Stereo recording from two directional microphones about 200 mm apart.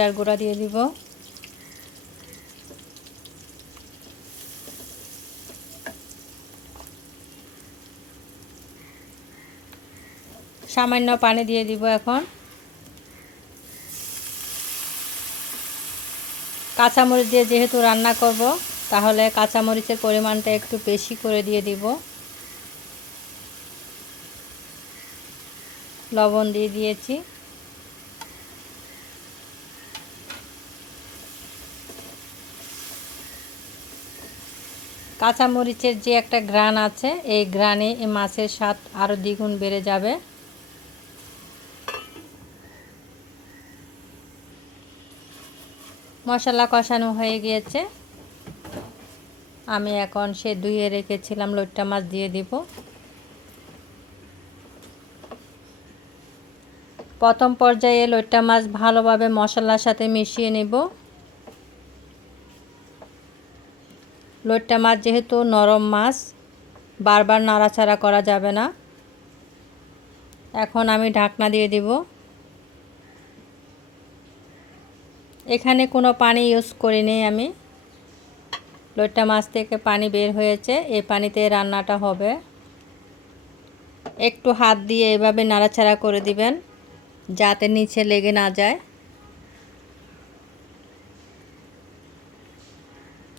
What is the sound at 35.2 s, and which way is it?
A woman's voice, 30° left (ahead or behind).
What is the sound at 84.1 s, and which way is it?
A woman's voice, 30° left (ahead or behind).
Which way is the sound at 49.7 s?
20° left (ahead or behind).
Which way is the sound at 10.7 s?
30° left (ahead or behind).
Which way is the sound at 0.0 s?
30° left (ahead or behind).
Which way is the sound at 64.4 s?
30° left (ahead or behind).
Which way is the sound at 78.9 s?
30° left (ahead or behind).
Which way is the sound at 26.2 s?
25° left (ahead or behind).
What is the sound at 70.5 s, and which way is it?
A woman's voice, 25° left (ahead or behind).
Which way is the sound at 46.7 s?
25° left (ahead or behind).